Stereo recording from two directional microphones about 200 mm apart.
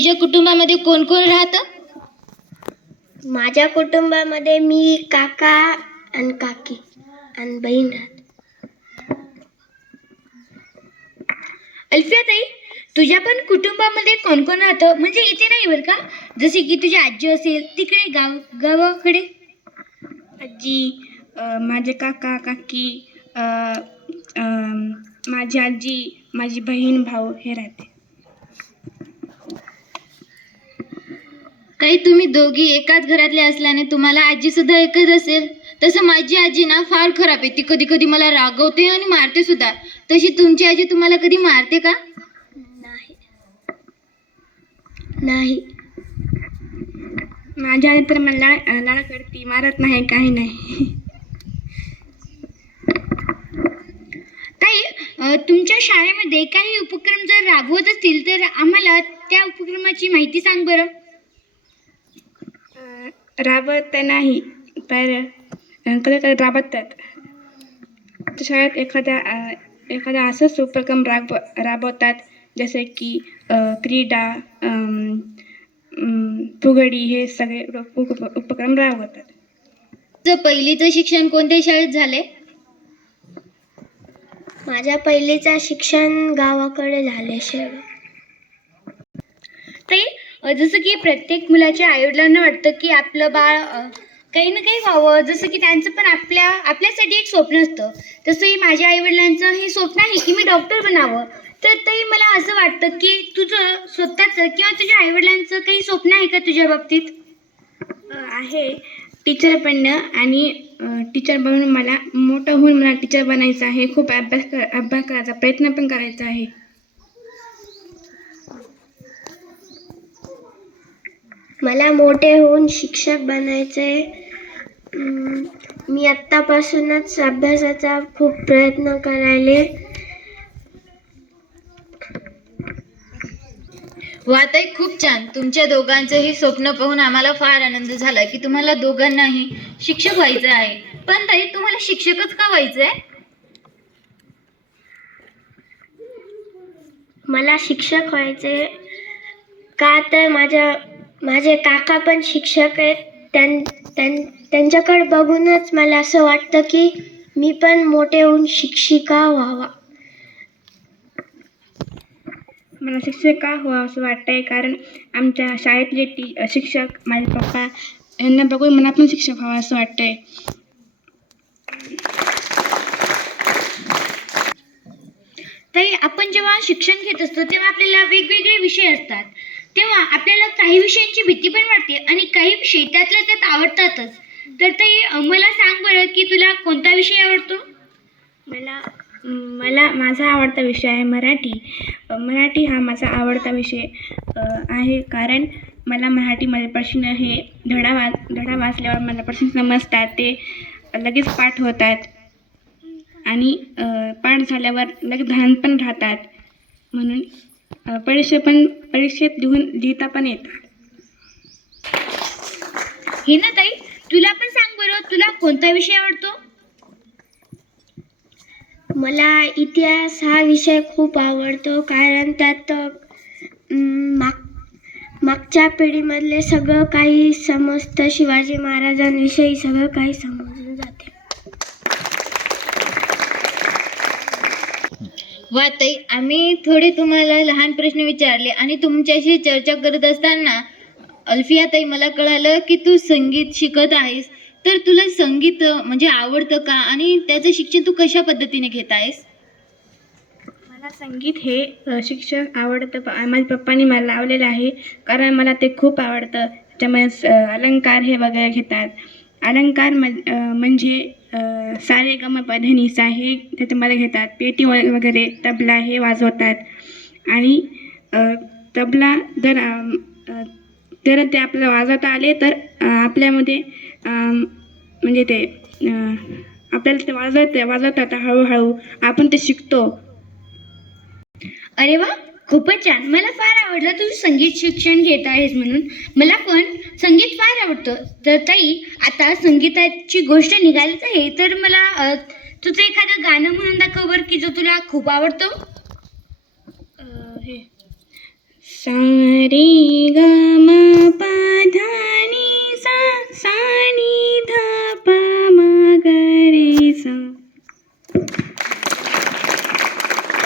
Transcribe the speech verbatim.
तुझ्या कुटुंबामध्ये कोण कोण राहतं? माझ्या कुटुंबामध्ये मी, काका आणि काकी आणि बहीण राहत. अल्फिया ताई, तुझ्या पण कुटुंबामध्ये कोण कोण राहतं? म्हणजे इथे नाही बरं का, जसे की तुझी आजी असेल तिकडे, गाव गावाकडे. आजी, माझे काका काकी, माझी आजी, माझी बहीण भाऊ हे राहते. काही तुम्ही दोघी एकाच घरातले असल्याने तुम्हाला आजी सुद्धा एकच असेल. तसं माझी आजी ना फार खराब आहे, ती कधी कधी मला रागवते आणि मारते सुद्धा. तशी तुमची आजी तुम्हाला कधी मारते का? नाही नाही माझी आजी तर मला लाड करते, मारत नाही, काही नाही. ताई, तुमच्या शाळेमध्ये काही उपक्रम जर राबवत असतील तर आम्हाला त्या उपक्रमाची माहिती सांग बरं. राबवत नाही पर कधी कधी राबवतात. शाळेत एखाद्या एखादा असंच उपक्रम राब राबवतात जसे की क्रीडा, फुगडी हे सगळे उपक्रम राबवतात. तुझं पहिलीचं शिक्षण कोणत्या शाळेत झाले? माझ्या पहिलीचं शिक्षण गावाकडे झाले. ताई, जसं की प्रत्येक मुलाच्या आईवडिलांना वाटतं की आपलं बाळ काही ना काही व्हावं, जसं की त्यांचं पण आपल्या आपल्यासाठी एक स्वप्न असतं. तसंही माझ्या आईवडिलांचं हे स्वप्न आहे की मी डॉक्टर बनावं. तर ताई, मला असं वाटतं की तुझं स्वतःचं किंवा तुझ्या आईवडिलांचं काही स्वप्न आहे का तुझ्या बाबतीत? आहे, टीचर बनणं. आणि टीचर बनून मला मोठं होऊन मला टीचर बनायचं आहे. खूप अभ्यास कर अभ्यास करायचा प्रयत्न पण करायचा आहे. मला मोठे होऊन शिक्षक बनायचे. मी आत्तापासूनच अभ्यासाचा खूप प्रयत्न करायले. वा ताई, खूप छान. तुमच्या दोघांचंही स्वप्न पाहून आम्हाला फार आनंद झाला की तुम्हाला दोघांनाही शिक्षक व्हायचं आहे. पण ताई, तुम्हाला शिक्षकच का व्हायचं आहे? मला शिक्षक व्हायचे का तर माझ्या माझे काका पण शिक्षक आहेत. त्यां त्यां त्यांच्याकडे बघूनच मला असं वाटतं की मी पण मोठे होऊन शिक्षिका व्हावा. मला शिक्षिका व्हावं असं वाटतं आहे कारण आमच्या शाळेतले टी शिक्षक माझे पप्पा यांना बघून मला पण शिक्षक व्हावं असं वाटतं आहे. ताई, आपण जेव्हा शिक्षण घेत असतो तेव्हा आपल्याला वेगवेगळे विषय असतात, तेव्हा आपल्याला काही विषयांची भीती पण वाटते आणि काही विषय त्यातल्या त्यात आवडतातच. तर ताई, मला सांग बरं की तुला कोणता विषय आवडतो? मला मला माझा आवडता विषय आहे मराठी. मराठी हा माझा आवडता विषय आहे, कारण मला मराठीमध्ये प्रश्न हे धडा वा धडा वाचल्यावर मला प्रश्न समजतात, ते लगेच पाठ होतात आणि पाठ झाल्यावर लगेच ध्यान पण राहतात, म्हणून परीक्षे पण परीक्षेत लिहून लिहिता पण येतात. हे ना ताई, तुला पण सांग बरं, तुला कोणता विषय आवडतो? मला इतिहास हा विषय खूप आवडतो, कारण त्यात माग मागच्या पिढीमधले सगळं काही समजतं, शिवाजी महाराजांविषयी सगळं काही समजून जाते. वा ताई, आम्ही थोडे तुम्हाला लहान प्रश्न विचारले आणि तुमच्याशी चर्चा करत असताना अल्फिया ताई, मला कळालं की तू संगीत शिकत आहेस. तर तुला संगीत म्हणजे आवडतं का आणि त्याचं शिक्षण तू कशा पद्धतीने घेत आहेस? मला संगीत हे शिक्षण आवडतं, माझ्या पप्पांनी मला लावलेलं आहे, कारण मला ते खूप आवडतं. त्याच्यामुळे अलंकार हे वगैरे घेतात. अलंकार म्हणजे सारे गम प ध नि सा हे त्याच्यामध्ये घेतात. पेटी वगैरे तबला हे वाजवतात आणि तबला जर जर ते आपल्याला वाजवता आले तर आपल्यामध्ये म्हणजे ते आपल्याला ते वाजवत वाजवतात हळूहळू आपण ते शिकतो. अरे वा, खूपच छान. मला फार आवडलं तू संगीत शिक्षण घेत आहेस म्हणून. मला पण संगीत फार आवडतं. तर ताई, आता संगीताची गोष्ट निघालीच आहे, तर मला तुझं एखादं गाणं म्हणून दाखव बरं की जो तुला खूप आवडतो. हे सारे ग म प ध नि सा सा नि ध प म ग रे सा.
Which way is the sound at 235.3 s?
25° left (ahead or behind).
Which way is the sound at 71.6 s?
50° left (ahead or behind).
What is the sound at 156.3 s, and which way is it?
Speech, 65° left (ahead or behind).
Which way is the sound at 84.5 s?
20° left (ahead or behind).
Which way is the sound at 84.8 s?
40° left (ahead or behind).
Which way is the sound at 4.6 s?
40° left (ahead or behind).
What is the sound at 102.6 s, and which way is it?
A woman's voice, 50° left (ahead or behind).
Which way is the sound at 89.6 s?
40° left (ahead or behind).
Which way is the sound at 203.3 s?
40° left (ahead or behind).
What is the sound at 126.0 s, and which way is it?
A woman's voice, 40° left (ahead or behind).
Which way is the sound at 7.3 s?
45° left (ahead or behind).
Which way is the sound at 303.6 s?
35° left (ahead or behind).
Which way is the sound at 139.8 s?
55° left (ahead or behind).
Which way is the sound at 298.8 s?
40° left (ahead or behind).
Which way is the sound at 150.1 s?
70° left (ahead or behind).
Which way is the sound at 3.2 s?
35° left (ahead or behind).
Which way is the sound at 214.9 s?
45° left (ahead or behind).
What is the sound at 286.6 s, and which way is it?
A woman's voice, 55° left (ahead or behind).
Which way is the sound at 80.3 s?
40° left (ahead or behind).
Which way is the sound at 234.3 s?
35° right (ahead or behind).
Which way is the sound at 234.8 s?
40° right (ahead or behind).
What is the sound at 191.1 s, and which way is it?
Speech, 65° left (ahead or behind).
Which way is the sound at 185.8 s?
60° left (ahead or behind).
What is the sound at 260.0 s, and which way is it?
Speech, 45° left (ahead or behind).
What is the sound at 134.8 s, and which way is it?
A woman's voice, 45° left (ahead or behind).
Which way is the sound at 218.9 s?
45° left (ahead or behind).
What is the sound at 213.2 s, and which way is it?
A child's voice, 45° left (ahead or behind).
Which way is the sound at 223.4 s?
40° left (ahead or behind).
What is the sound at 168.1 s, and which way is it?
Speech, 35° left (ahead or behind).